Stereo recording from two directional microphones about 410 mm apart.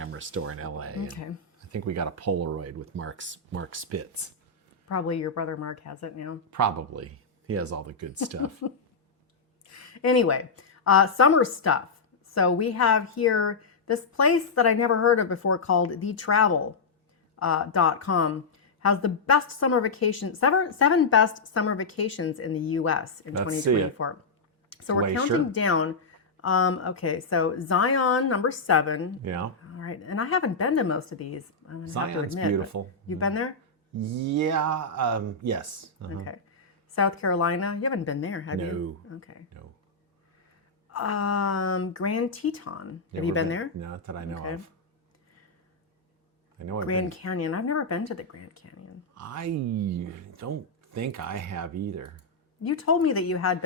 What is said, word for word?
camera store in L A. Okay. I think we got a Polaroid with Mark's Mark Spitz. Probably your brother Mark has it now. Probably. He has all the good stuff. Anyway, uh, summer stuff. So we have here this place that I never heard of before called the travel dot com. Has the best summer vacation, seven, seven best summer vacations in the U S in Let's twenty twenty-four. So we're Glacier. counting down. Um, okay, so Zion, number seven. Yeah. All right, and I haven't been to most of these. I'm Zion's have to admit, beautiful. You've been there? Yeah, um, yes. Uh-huh. Okay. South Carolina, you haven't been there, have no. you? Okay. No. Um, Grand Teton, have never you been, been there? Not that I know okay. of. I know Grand I've been... Canyon, I've never been to the Grand Canyon. I don't think I have either. You told me that you had been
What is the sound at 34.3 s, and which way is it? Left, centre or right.
Speech, right.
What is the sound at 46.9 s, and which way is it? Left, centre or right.
Speech, left.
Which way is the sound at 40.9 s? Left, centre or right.
Left.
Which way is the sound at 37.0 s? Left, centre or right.
Left.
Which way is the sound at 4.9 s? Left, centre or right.
Left.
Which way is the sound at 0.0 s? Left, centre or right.
Right.